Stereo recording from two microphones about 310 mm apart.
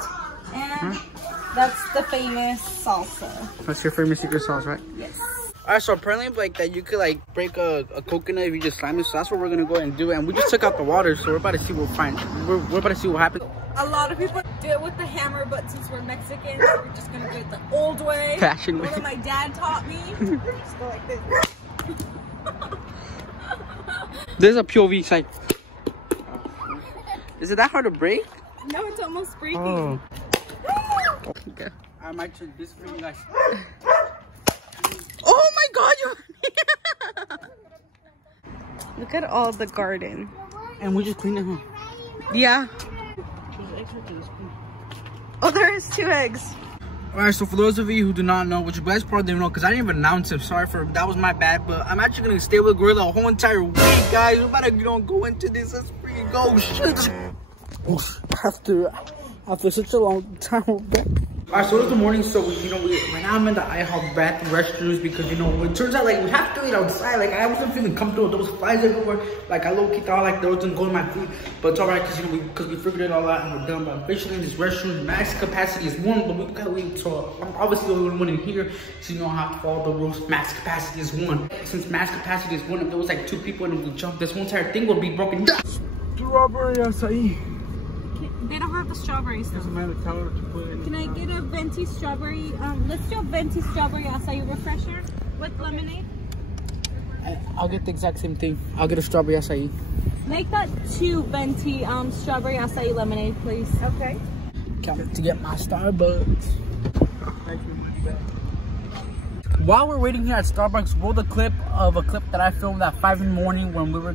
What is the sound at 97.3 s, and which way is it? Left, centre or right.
Speech, centre.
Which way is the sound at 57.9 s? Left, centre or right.
Centre.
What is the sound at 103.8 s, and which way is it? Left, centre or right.
Speech, right.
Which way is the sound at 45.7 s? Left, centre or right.
Centre.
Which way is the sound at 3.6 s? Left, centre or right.
Centre.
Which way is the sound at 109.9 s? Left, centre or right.
Centre.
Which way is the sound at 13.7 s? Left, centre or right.
Centre.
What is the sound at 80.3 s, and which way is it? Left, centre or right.
A man's voice, centre.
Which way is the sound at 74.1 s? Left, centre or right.
Centre.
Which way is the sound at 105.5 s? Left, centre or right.
Centre.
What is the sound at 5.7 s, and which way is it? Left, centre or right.
Speech, centre.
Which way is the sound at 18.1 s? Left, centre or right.
Centre.